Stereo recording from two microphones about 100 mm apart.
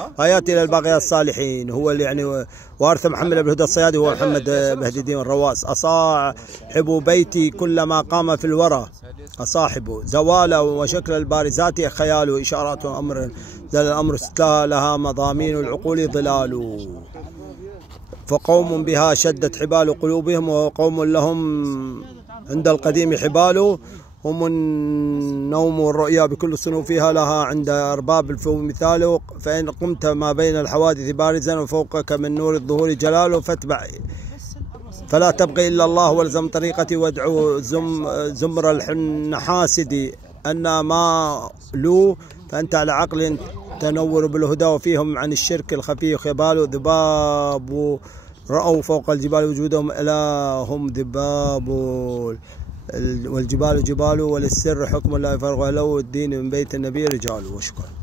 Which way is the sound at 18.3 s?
25° left (ahead or behind).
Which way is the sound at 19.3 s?
25° left (ahead or behind).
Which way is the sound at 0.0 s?
20° left (ahead or behind).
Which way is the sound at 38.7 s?
25° left (ahead or behind).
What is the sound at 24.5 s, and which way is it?
Speech, 45° left (ahead or behind).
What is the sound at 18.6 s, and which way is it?
Speech, 35° left (ahead or behind).